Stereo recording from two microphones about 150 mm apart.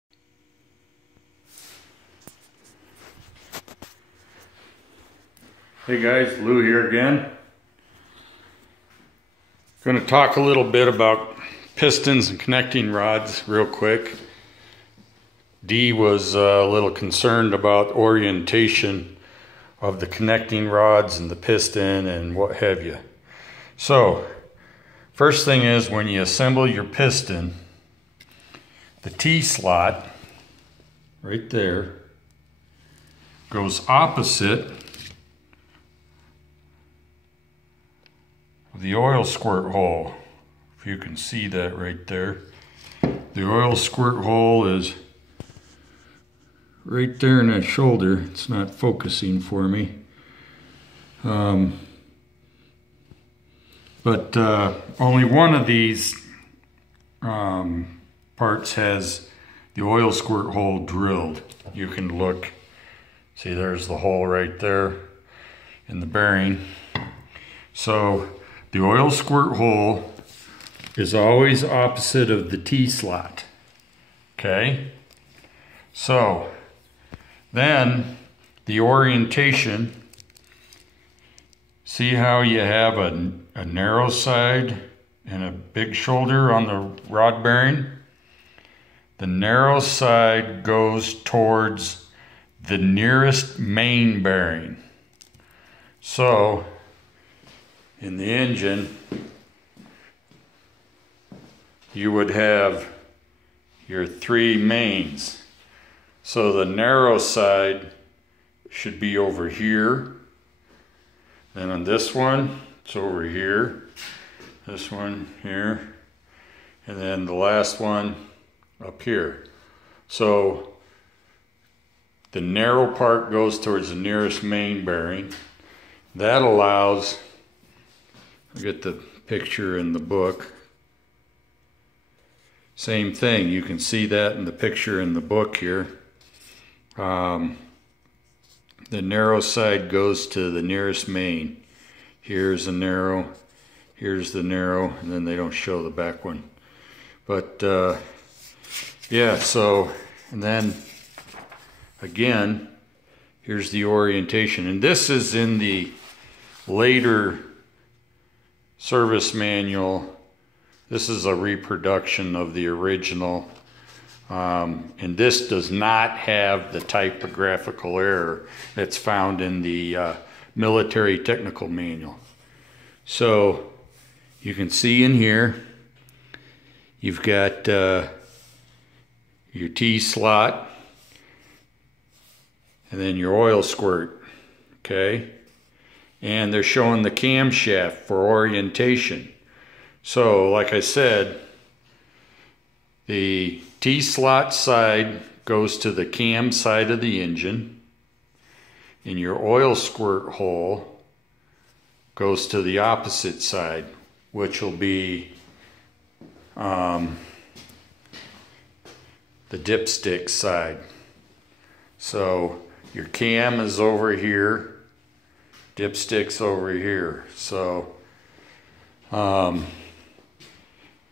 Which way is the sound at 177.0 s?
15° right (ahead or behind).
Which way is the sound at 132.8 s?
5° right (ahead or behind).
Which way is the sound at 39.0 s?
15° right (ahead or behind).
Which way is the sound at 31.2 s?
65° left (ahead or behind).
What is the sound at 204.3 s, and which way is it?
Speech, 20° right (ahead or behind).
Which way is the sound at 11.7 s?
15° right (ahead or behind).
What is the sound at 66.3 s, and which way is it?
Chopping, 25° right (ahead or behind).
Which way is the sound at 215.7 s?
5° right (ahead or behind).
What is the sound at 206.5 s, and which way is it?
Speech, 15° right (ahead or behind).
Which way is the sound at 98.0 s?
15° right (ahead or behind).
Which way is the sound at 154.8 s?
10° right (ahead or behind).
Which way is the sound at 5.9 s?
10° right (ahead or behind).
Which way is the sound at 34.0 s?
10° right (ahead or behind).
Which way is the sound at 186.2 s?
10° right (ahead or behind).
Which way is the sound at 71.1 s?
65° left (ahead or behind).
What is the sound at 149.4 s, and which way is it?
Speech, 25° right (ahead or behind).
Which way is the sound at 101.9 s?
5° right (ahead or behind).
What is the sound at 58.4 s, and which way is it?
Speech, 5° left (ahead or behind).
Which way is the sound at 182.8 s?
5° right (ahead or behind).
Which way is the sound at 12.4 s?
5° right (ahead or behind).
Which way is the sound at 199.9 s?
15° left (ahead or behind).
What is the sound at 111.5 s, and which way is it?
Speech, 5° left (ahead or behind).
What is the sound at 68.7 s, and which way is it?
Speech, 15° right (ahead or behind).